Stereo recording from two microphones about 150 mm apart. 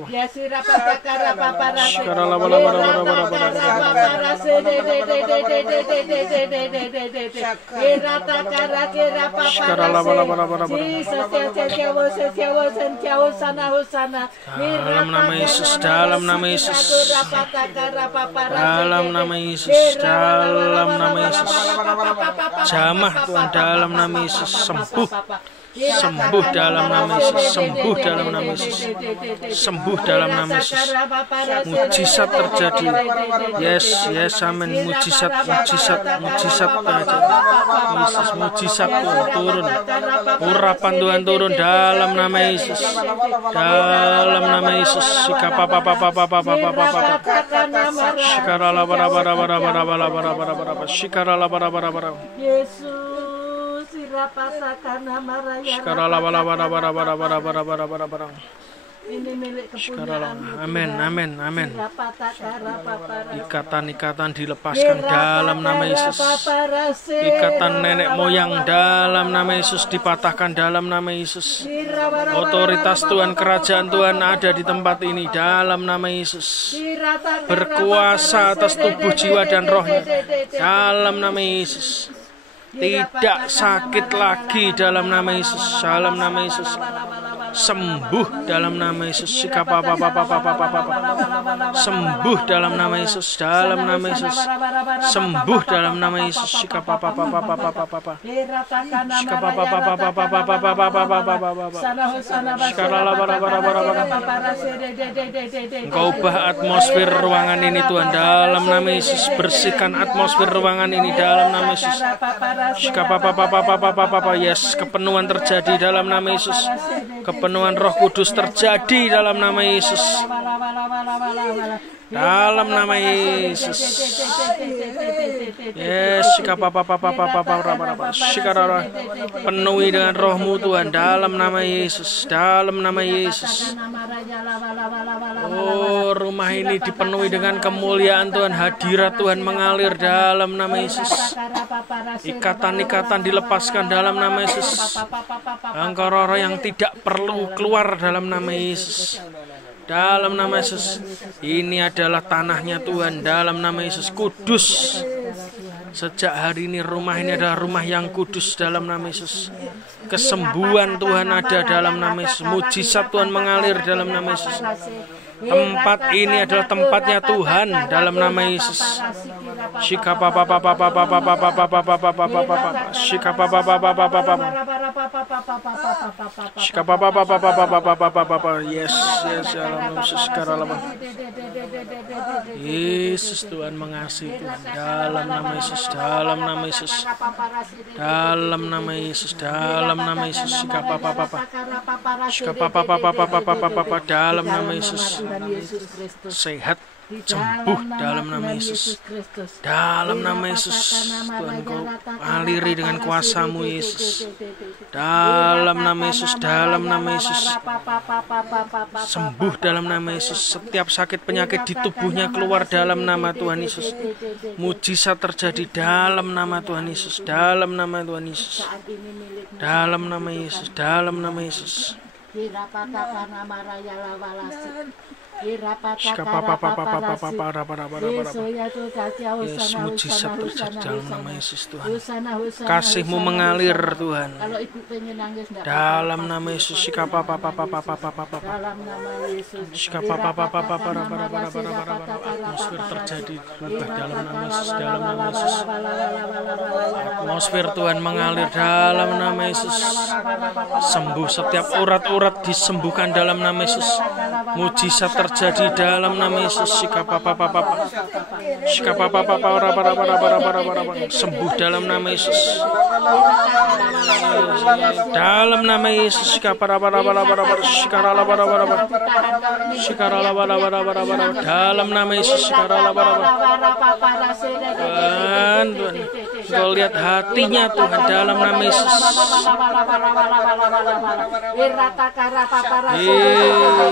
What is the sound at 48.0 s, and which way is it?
Speech, 55° right (ahead or behind).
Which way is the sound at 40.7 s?
50° right (ahead or behind).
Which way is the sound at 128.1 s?
60° right (ahead or behind).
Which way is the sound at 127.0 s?
20° right (ahead or behind).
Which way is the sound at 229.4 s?
55° right (ahead or behind).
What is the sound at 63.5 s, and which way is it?
Speech, 50° right (ahead or behind).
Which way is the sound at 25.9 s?
55° right (ahead or behind).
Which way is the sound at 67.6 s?
55° right (ahead or behind).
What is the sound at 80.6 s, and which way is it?
Speech, 50° right (ahead or behind).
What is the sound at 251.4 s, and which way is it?
Speech, 60° right (ahead or behind).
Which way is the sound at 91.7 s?
60° right (ahead or behind).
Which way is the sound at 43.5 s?
50° right (ahead or behind).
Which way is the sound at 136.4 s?
60° right (ahead or behind).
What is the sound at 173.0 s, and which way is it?
Speech, 55° right (ahead or behind).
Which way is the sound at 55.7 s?
50° right (ahead or behind).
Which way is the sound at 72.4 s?
55° right (ahead or behind).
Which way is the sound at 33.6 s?
45° right (ahead or behind).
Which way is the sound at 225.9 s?
55° right (ahead or behind).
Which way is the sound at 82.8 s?
50° right (ahead or behind).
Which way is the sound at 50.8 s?
55° right (ahead or behind).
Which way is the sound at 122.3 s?
55° right (ahead or behind).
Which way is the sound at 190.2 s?
70° right (ahead or behind).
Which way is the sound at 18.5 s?
45° right (ahead or behind).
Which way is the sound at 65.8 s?
55° right (ahead or behind).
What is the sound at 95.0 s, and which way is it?
Speech, 60° right (ahead or behind).